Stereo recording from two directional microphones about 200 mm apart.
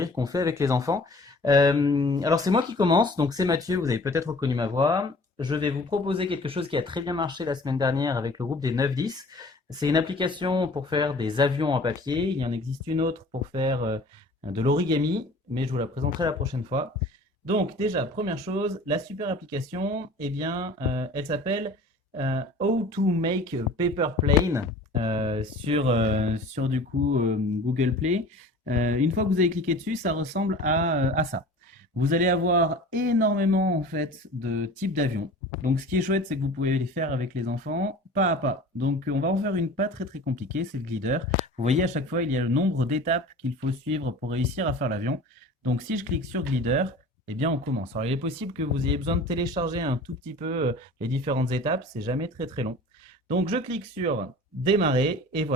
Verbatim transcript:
qu'on fait avec les enfants. Euh, alors c'est moi qui commence, donc c'est Mathieu, vous avez peut-être reconnu ma voix. Je vais vous proposer quelque chose qui a très bien marché la semaine dernière avec le groupe des neuf dix. C'est une application pour faire des avions en papier. Il y en existe une autre pour faire euh, de l'origami, mais je vous la présenterai la prochaine fois. Donc déjà, première chose, la super application, eh bien, euh, elle s'appelle euh, How to Make a Paper Plane euh, sur, euh, sur du coup euh, Google Play. Euh, une fois que vous avez cliqué dessus, ça ressemble à, à ça. Vous allez avoir énormément en fait de types d'avions. Donc ce qui est chouette, c'est que vous pouvez les faire avec les enfants pas à pas. Donc on va en faire une pas très très compliquée, c'est le glider. Vous voyez à chaque fois, il y a le nombre d'étapes qu'il faut suivre pour réussir à faire l'avion. Donc si je clique sur glider, eh bien on commence. Alors il est possible que vous ayez besoin de télécharger un tout petit peu les différentes étapes, c'est jamais très très long. Donc je clique sur démarrer et voilà.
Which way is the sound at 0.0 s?
20° right (ahead or behind).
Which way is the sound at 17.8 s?
20° right (ahead or behind).